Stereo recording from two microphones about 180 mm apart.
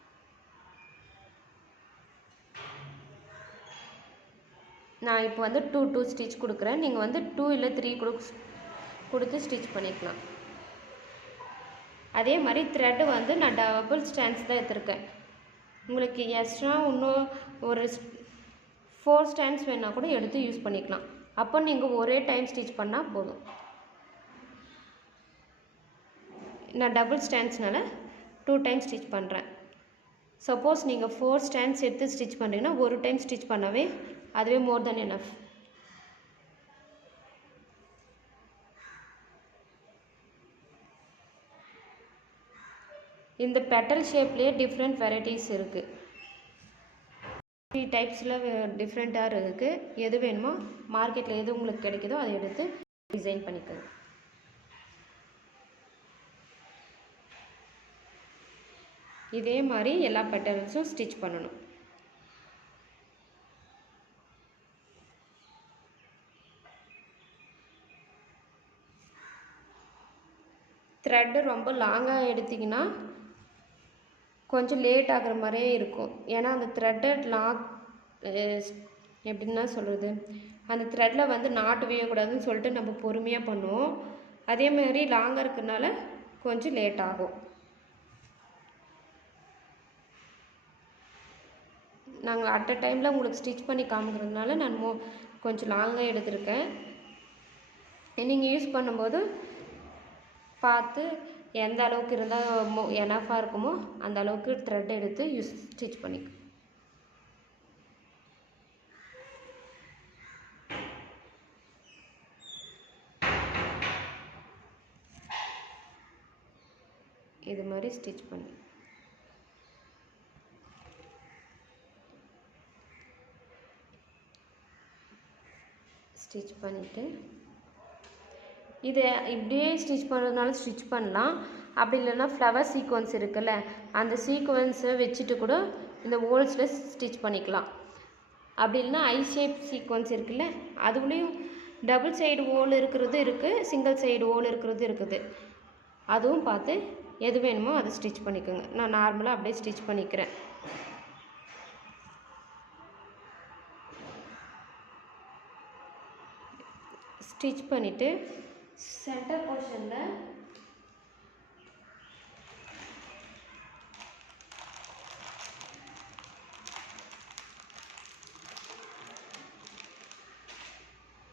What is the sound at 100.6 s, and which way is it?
A woman's voice, 25° right (ahead or behind).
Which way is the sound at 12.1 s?
35° right (ahead or behind).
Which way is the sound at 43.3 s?
30° right (ahead or behind).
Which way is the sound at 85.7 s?
35° right (ahead or behind).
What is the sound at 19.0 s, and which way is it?
A woman's voice, 30° right (ahead or behind).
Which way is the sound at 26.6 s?
35° right (ahead or behind).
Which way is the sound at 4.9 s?
20° right (ahead or behind).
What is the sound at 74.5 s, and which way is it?
A woman's voice, 20° right (ahead or behind).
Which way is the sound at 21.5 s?
25° right (ahead or behind).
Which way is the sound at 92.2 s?
20° right (ahead or behind).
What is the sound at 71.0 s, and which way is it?
A woman's voice, 35° right (ahead or behind).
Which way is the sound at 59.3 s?
35° right (ahead or behind).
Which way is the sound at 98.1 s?
15° right (ahead or behind).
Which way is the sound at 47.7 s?
35° right (ahead or behind).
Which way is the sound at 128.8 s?
30° right (ahead or behind).